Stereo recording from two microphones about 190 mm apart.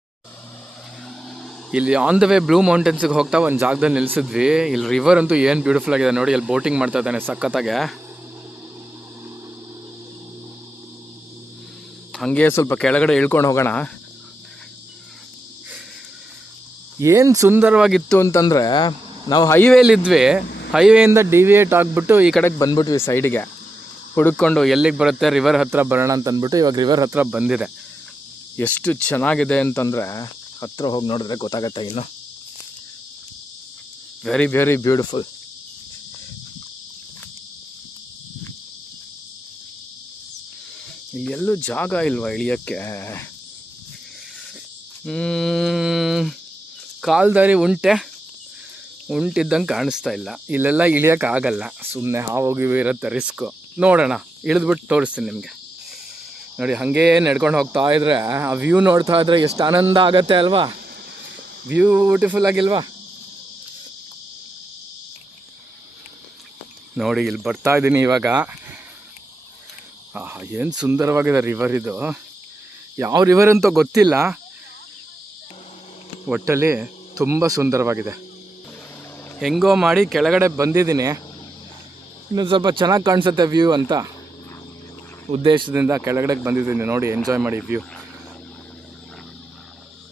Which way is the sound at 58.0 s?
20° right (ahead or behind).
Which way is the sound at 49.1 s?
5° right (ahead or behind).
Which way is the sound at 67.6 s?
10° right (ahead or behind).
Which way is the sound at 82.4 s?
25° right (ahead or behind).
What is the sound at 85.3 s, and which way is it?
Speech, 25° right (ahead or behind).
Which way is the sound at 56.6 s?
5° right (ahead or behind).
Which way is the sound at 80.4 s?
15° right (ahead or behind).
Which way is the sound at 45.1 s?
5° left (ahead or behind).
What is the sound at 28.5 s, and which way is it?
Speech, 5° left (ahead or behind).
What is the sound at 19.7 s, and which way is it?
Speech, 5° right (ahead or behind).